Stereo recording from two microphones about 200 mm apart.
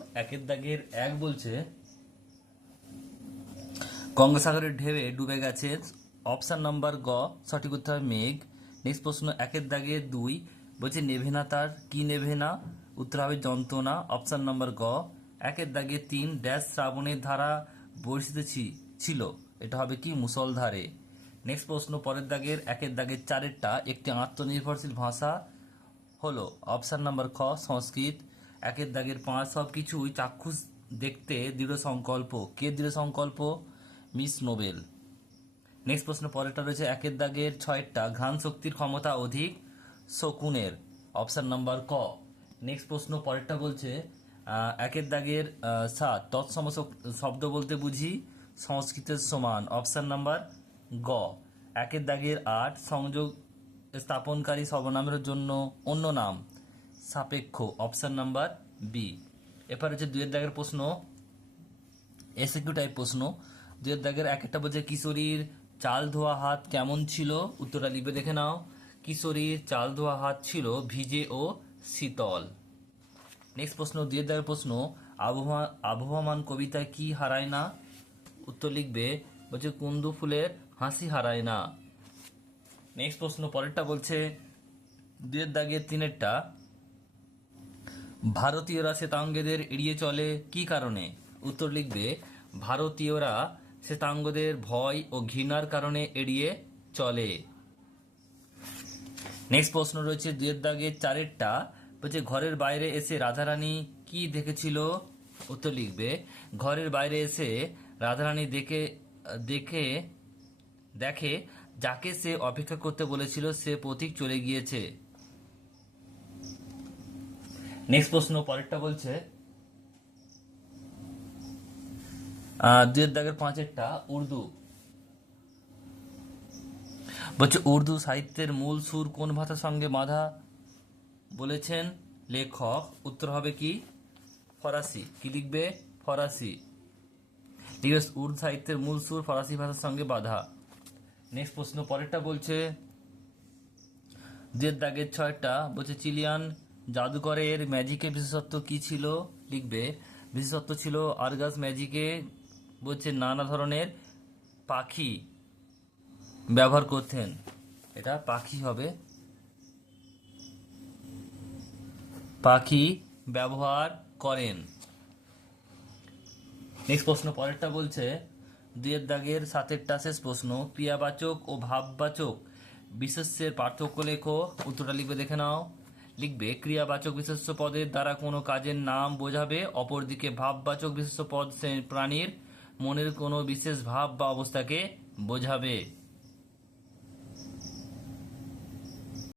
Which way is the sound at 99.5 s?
15° left (ahead or behind).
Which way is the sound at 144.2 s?
10° left (ahead or behind).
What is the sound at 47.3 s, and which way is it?
Speech, 10° left (ahead or behind).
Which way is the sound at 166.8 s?
10° left (ahead or behind).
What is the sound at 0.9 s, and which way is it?
Speech, 15° left (ahead or behind).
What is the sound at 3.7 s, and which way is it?
Speech, 25° left (ahead or behind).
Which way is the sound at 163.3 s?
10° left (ahead or behind).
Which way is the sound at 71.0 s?
5° left (ahead or behind).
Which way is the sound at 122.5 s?
10° left (ahead or behind).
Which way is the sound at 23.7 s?
20° left (ahead or behind).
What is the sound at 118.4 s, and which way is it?
Speech, 10° left (ahead or behind).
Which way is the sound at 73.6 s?
15° left (ahead or behind).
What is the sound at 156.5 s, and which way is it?
A man's voice, 10° left (ahead or behind).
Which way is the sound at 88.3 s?
15° left (ahead or behind).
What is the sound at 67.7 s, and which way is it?
Speech, 10° left (ahead or behind).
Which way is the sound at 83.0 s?
10° left (ahead or behind).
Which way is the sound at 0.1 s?
Centre (ahead or behind).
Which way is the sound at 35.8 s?
10° left (ahead or behind).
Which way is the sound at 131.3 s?
10° left (ahead or behind).